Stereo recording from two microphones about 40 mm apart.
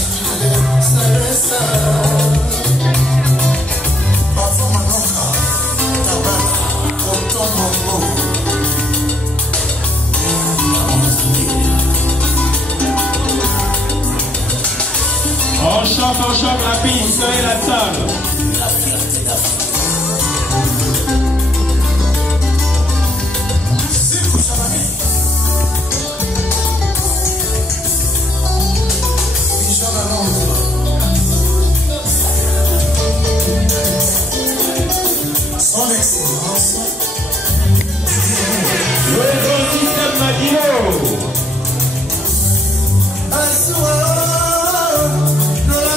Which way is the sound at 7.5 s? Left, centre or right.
Left.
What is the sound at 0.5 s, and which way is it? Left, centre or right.
Music, centre.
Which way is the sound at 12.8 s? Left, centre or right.
Left.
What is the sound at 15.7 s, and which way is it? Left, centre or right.
Music, left.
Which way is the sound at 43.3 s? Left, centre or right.
Centre.